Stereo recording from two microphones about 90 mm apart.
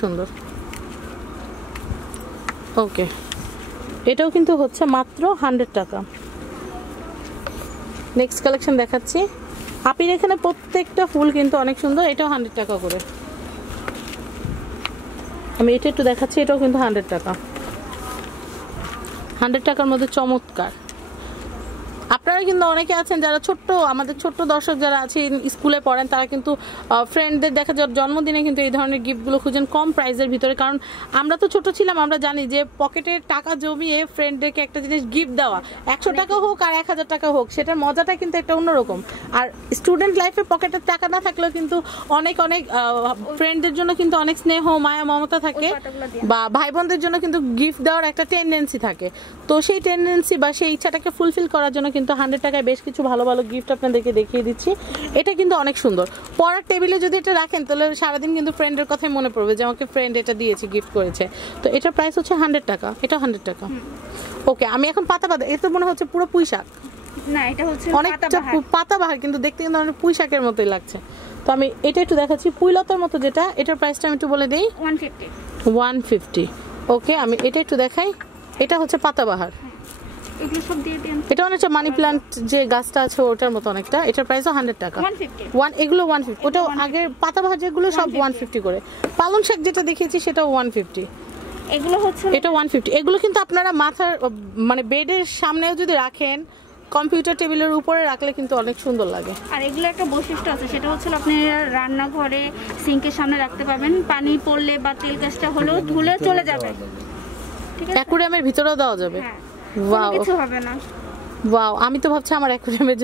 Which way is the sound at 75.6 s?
65° right (ahead or behind).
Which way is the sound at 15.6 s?
20° right (ahead or behind).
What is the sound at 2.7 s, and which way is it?
Speech, 55° right (ahead or behind).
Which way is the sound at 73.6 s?
55° right (ahead or behind).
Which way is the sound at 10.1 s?
25° right (ahead or behind).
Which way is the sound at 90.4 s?
50° right (ahead or behind).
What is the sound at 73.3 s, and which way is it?
A woman's voice, 40° right (ahead or behind).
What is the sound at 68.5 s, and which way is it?
Speech, 45° right (ahead or behind).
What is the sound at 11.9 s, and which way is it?
Speech, 60° right (ahead or behind).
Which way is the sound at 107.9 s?
45° right (ahead or behind).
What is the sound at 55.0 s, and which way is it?
A woman's voice, 50° right (ahead or behind).